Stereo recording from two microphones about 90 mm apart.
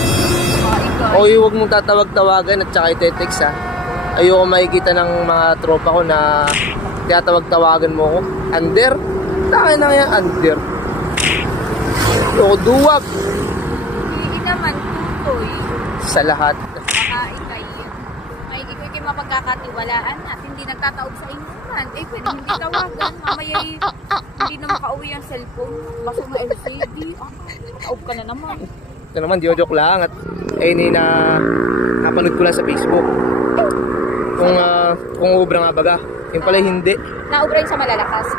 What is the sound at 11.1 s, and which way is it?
Finger snapping, 20° right (ahead or behind).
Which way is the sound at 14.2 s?
40° left (ahead or behind).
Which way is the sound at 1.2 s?
60° left (ahead or behind).